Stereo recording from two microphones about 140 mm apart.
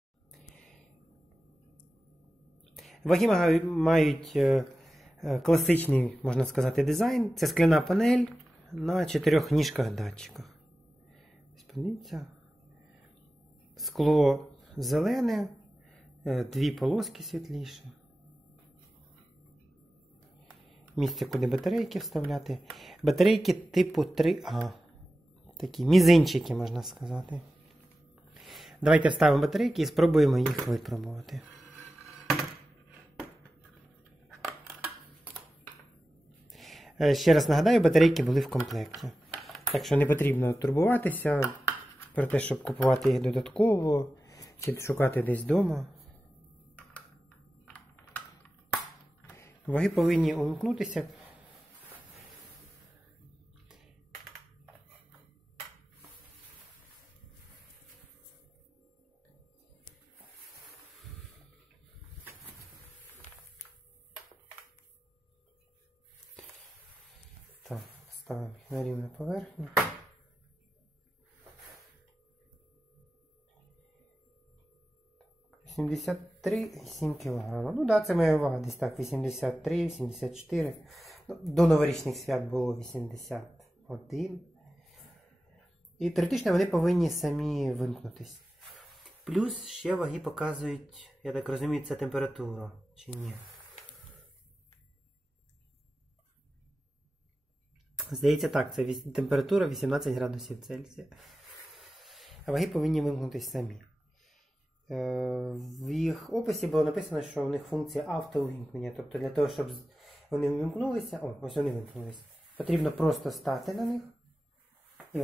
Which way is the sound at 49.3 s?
15° left (ahead or behind).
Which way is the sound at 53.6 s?
5° right (ahead or behind).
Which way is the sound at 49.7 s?
Centre (ahead or behind).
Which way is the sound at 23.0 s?
Centre (ahead or behind).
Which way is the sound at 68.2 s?
Centre (ahead or behind).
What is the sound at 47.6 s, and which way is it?
Typing, 10° left (ahead or behind).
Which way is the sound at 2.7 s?
Centre (ahead or behind).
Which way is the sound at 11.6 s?
Centre (ahead or behind).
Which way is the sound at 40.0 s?
15° left (ahead or behind).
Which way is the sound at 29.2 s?
Centre (ahead or behind).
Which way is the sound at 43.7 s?
25° left (ahead or behind).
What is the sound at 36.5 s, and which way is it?
Speech, centre (ahead or behind).